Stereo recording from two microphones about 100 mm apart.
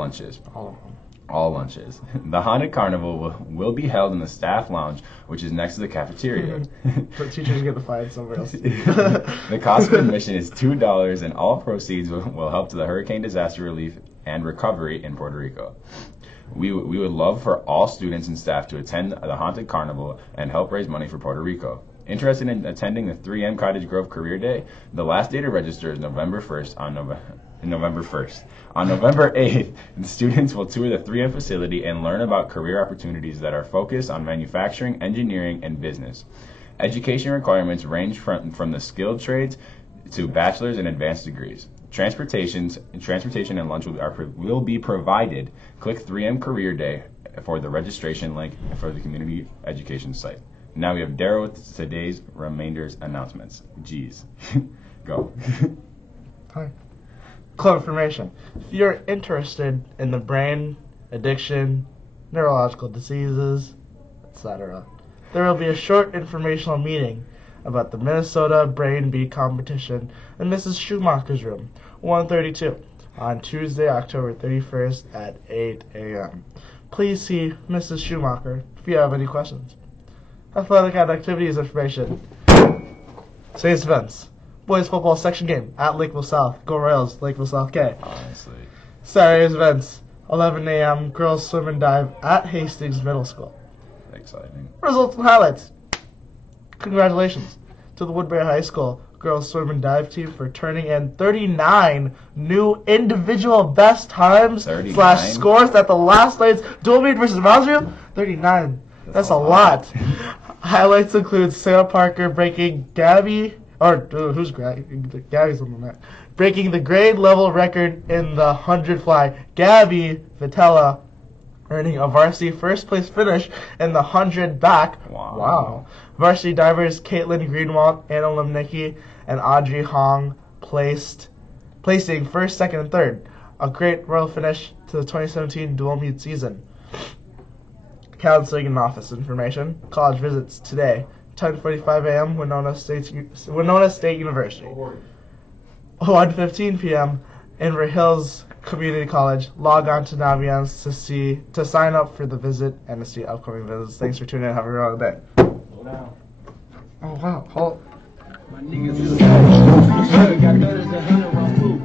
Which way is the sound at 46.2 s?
15° left (ahead or behind).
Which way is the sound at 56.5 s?
5° right (ahead or behind).